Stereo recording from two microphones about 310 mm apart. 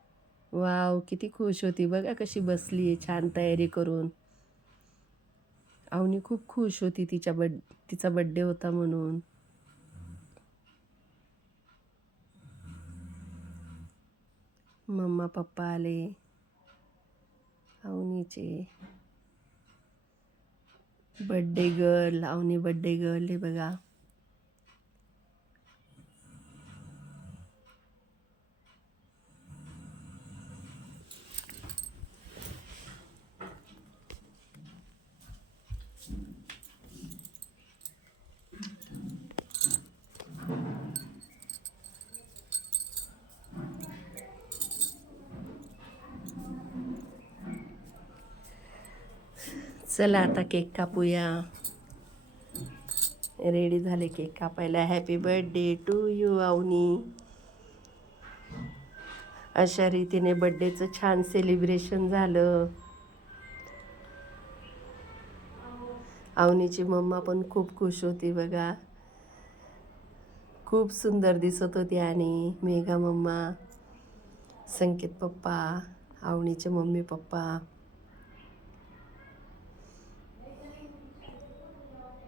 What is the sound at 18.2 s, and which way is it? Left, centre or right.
Speech, centre.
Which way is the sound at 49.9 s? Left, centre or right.
Centre.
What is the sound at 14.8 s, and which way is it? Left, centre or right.
Speech, centre.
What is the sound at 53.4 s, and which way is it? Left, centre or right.
A woman's voice, centre.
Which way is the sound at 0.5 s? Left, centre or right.
Centre.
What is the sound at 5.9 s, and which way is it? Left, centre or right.
Speech, centre.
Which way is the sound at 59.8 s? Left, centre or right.
Right.